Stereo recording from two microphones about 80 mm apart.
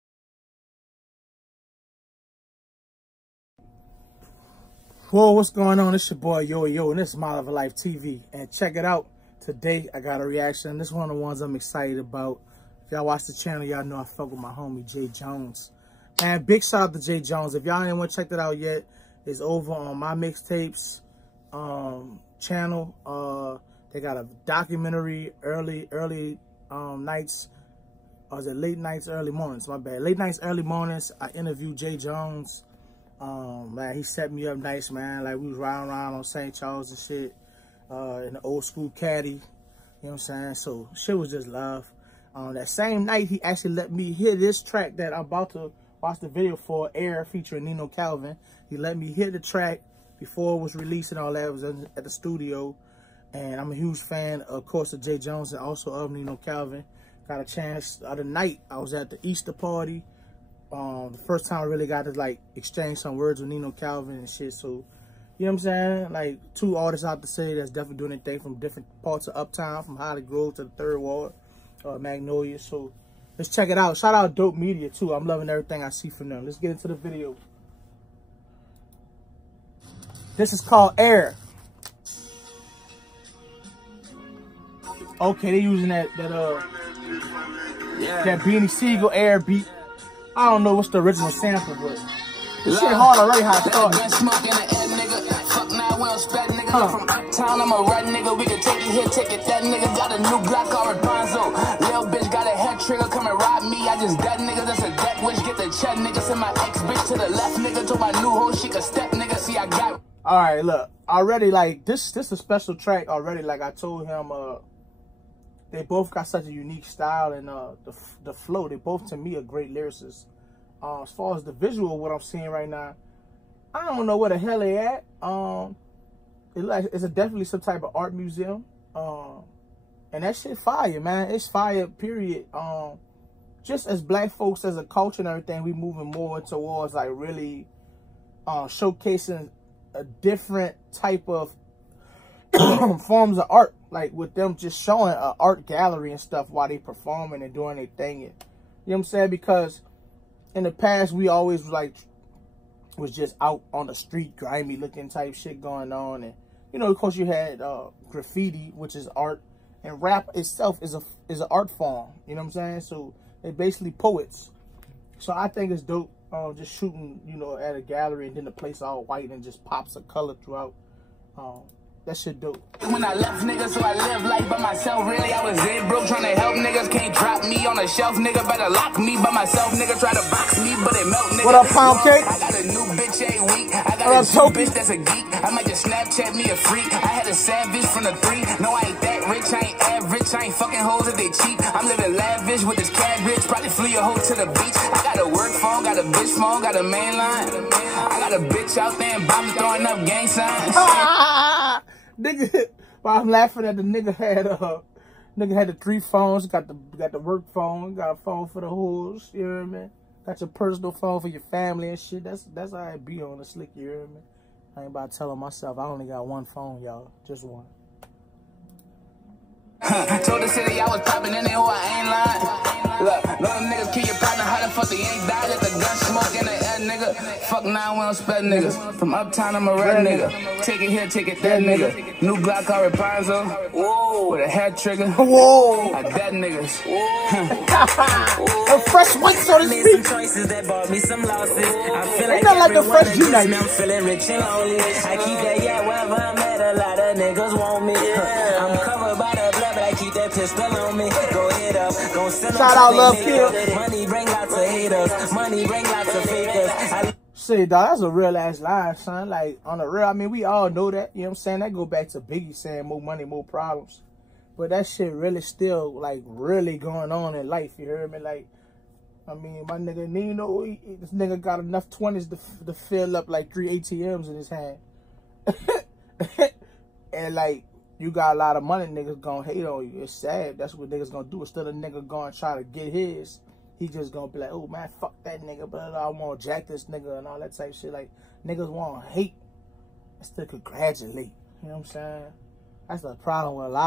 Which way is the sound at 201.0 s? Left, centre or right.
Left.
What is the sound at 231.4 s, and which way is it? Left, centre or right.
Music, centre.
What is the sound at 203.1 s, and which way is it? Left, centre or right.
Speech, left.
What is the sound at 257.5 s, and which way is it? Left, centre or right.
Speech, left.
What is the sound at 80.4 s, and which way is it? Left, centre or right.
Speech, left.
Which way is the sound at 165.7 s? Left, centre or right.
Left.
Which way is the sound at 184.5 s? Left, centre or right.
Centre.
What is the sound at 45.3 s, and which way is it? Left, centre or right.
Speech, left.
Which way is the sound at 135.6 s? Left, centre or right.
Left.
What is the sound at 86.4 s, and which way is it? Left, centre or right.
Music, right.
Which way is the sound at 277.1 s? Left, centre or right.
Left.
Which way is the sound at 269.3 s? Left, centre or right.
Left.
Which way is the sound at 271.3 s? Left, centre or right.
Left.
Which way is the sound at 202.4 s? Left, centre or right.
Left.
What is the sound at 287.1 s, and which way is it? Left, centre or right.
A man's voice, left.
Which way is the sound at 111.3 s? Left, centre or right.
Left.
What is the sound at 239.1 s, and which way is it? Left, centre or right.
Music, left.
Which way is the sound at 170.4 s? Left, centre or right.
Left.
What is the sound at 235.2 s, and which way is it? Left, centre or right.
Music, left.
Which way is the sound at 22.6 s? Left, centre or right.
Left.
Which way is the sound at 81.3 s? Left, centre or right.
Right.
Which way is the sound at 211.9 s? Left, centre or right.
Left.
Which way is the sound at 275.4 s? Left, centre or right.
Left.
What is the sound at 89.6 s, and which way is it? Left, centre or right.
Music, right.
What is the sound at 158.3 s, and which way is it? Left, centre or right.
Speech, left.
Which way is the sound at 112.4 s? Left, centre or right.
Left.